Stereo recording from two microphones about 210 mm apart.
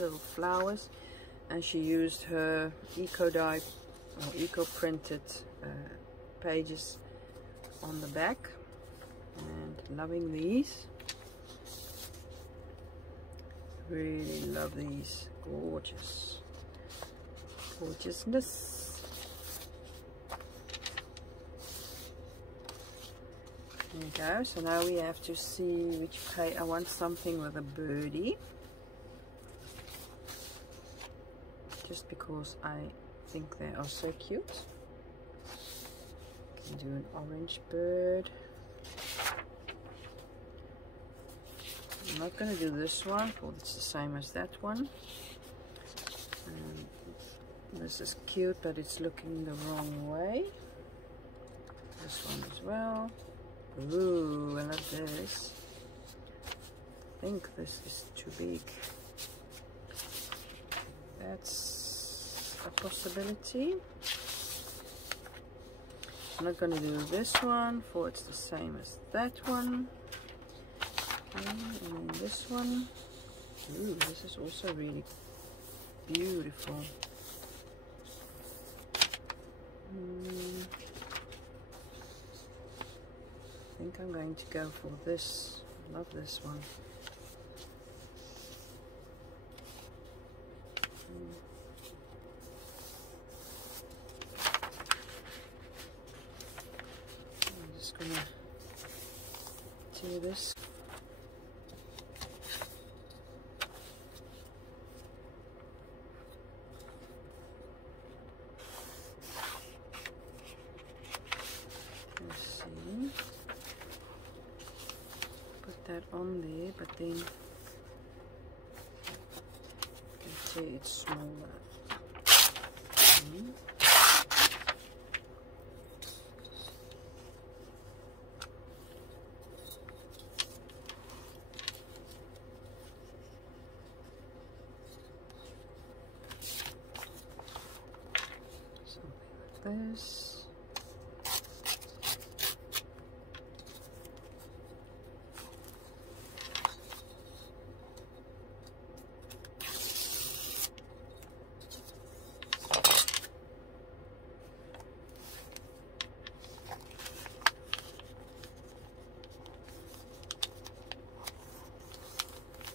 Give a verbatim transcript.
little flowers, and she used her eco dye or eco printed uh, pages on the back, and loving these. Really love these. Gorgeous. Gorgeousness. There you go. So now we have to see which page. I want something with a birdie. Just because I think they are so cute. Can do an orange bird. I'm not going to do this one, well, it's the same as that one. Um, this is cute, but it's looking the wrong way. This one as well. Ooh, I love this. I think this is too big. That's a possibility. I'm not going to do this one, for it's the same as that one. And this one, ooh, this is also really beautiful. Mm. I think I'm going to go for this. I love this one. Mm. I'm just gonna do this. On there, but then you can see it's smaller. Mm. Something like this.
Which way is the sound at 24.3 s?
10° right (ahead or behind).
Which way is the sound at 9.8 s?
10° right (ahead or behind).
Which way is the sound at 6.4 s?
15° right (ahead or behind).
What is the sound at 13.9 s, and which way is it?
Speech, 15° right (ahead or behind).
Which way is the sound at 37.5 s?
20° right (ahead or behind).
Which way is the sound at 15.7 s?
10° right (ahead or behind).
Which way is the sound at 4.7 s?
15° right (ahead or behind).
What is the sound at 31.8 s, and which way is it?
Speech, 15° right (ahead or behind).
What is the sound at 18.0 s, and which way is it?
Speech, 10° right (ahead or behind).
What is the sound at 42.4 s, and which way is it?
Speech, 10° right (ahead or behind).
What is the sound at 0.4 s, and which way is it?
Speech, 15° right (ahead or behind).